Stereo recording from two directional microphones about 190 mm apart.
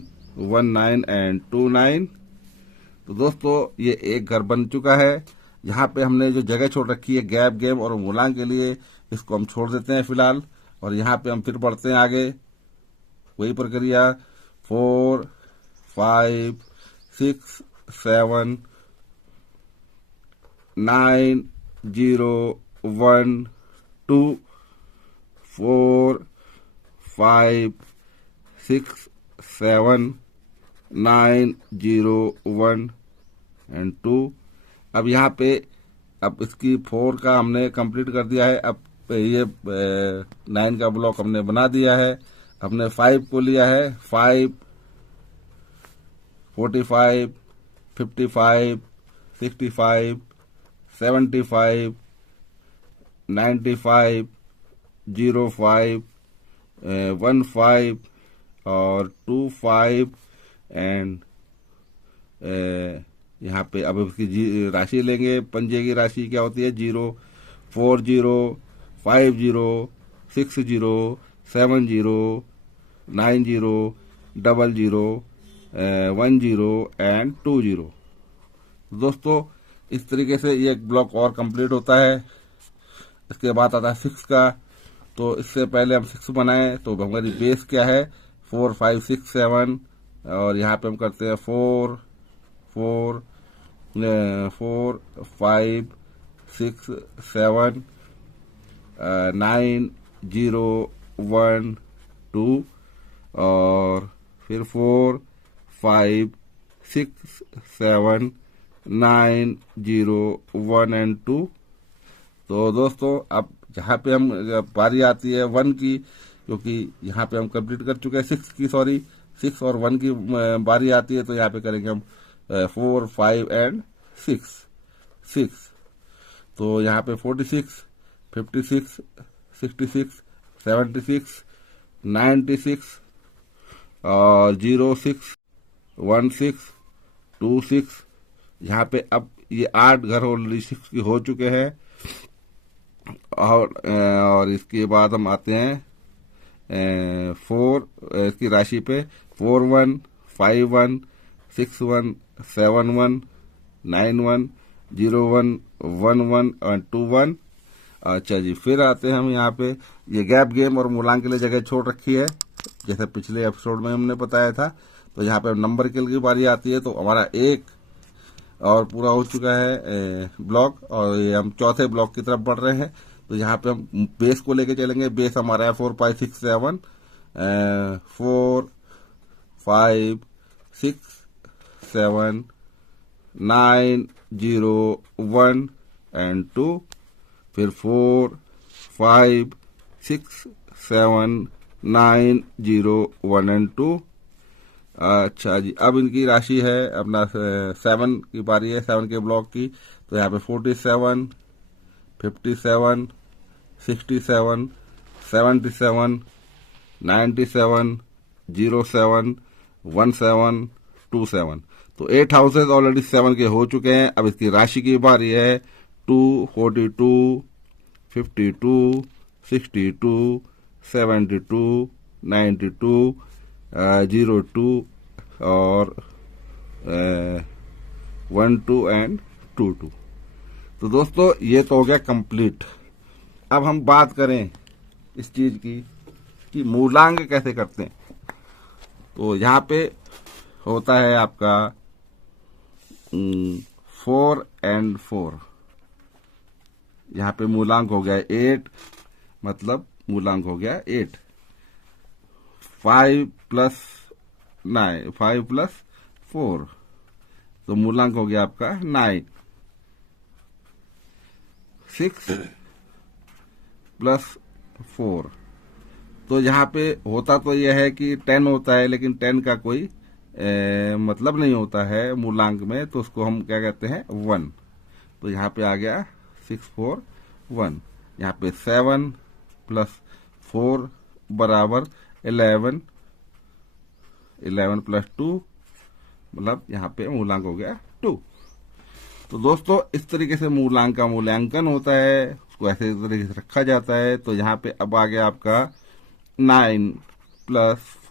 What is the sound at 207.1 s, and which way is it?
Speech, 35° left (ahead or behind).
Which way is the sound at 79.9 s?
30° left (ahead or behind).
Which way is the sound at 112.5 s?
40° left (ahead or behind).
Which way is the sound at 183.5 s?
30° left (ahead or behind).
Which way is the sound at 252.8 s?
30° left (ahead or behind).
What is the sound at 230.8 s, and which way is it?
Speech, 50° left (ahead or behind).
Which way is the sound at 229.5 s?
45° left (ahead or behind).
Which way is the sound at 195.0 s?
40° left (ahead or behind).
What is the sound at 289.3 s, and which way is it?
Speech, 30° left (ahead or behind).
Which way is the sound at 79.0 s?
40° left (ahead or behind).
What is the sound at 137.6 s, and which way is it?
Speech, 45° left (ahead or behind).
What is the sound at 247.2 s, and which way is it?
Speech, 25° left (ahead or behind).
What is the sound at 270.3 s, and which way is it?
Speech, 35° left (ahead or behind).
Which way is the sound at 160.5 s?
20° left (ahead or behind).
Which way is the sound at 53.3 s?
35° left (ahead or behind).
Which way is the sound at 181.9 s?
30° left (ahead or behind).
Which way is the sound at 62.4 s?
40° left (ahead or behind).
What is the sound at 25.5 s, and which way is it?
Speech, 45° left (ahead or behind).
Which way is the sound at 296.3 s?
35° left (ahead or behind).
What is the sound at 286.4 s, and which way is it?
Speech, 40° left (ahead or behind).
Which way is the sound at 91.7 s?
30° left (ahead or behind).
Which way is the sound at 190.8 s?
45° left (ahead or behind).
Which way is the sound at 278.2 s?
35° left (ahead or behind).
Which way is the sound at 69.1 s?
40° left (ahead or behind).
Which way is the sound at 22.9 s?
40° left (ahead or behind).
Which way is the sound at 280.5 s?
35° left (ahead or behind).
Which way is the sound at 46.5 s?
35° left (ahead or behind).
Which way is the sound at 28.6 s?
45° left (ahead or behind).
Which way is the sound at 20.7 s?
30° left (ahead or behind).